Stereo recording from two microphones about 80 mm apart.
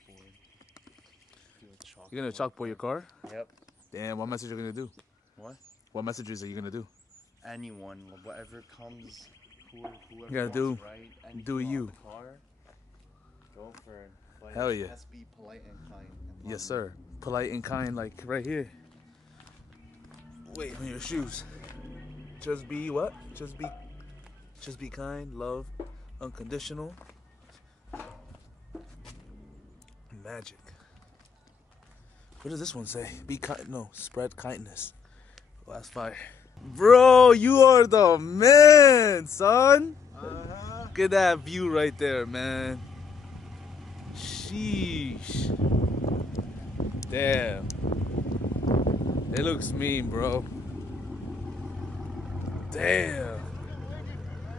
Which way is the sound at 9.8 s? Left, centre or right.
Left.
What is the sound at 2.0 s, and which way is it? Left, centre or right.
Speech, centre.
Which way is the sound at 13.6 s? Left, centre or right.
Left.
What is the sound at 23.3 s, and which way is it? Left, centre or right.
Speech, left.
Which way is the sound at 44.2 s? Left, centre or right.
Centre.